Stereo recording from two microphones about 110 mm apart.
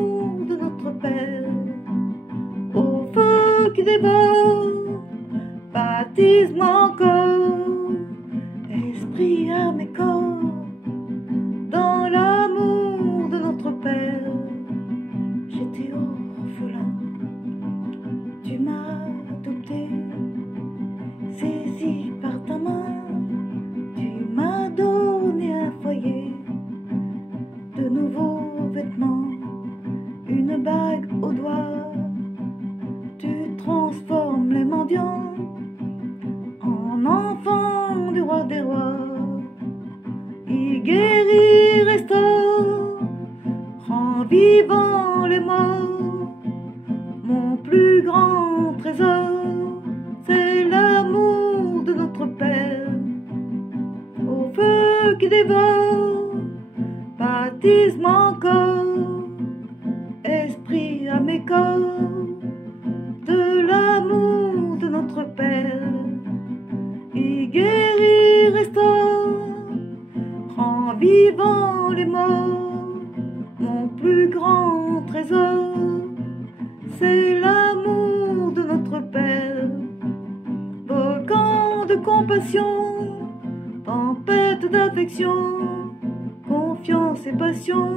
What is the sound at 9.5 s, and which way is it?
Music, 65° left (ahead or behind).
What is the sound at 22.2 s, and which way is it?
Music, 65° left (ahead or behind).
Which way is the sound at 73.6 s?
60° left (ahead or behind).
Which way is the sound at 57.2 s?
70° left (ahead or behind).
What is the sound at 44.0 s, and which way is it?
Music, 70° left (ahead or behind).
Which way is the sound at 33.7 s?
60° left (ahead or behind).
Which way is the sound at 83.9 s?
65° left (ahead or behind).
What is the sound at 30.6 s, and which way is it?
Music, 65° left (ahead or behind).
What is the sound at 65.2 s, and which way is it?
Music, 65° left (ahead or behind).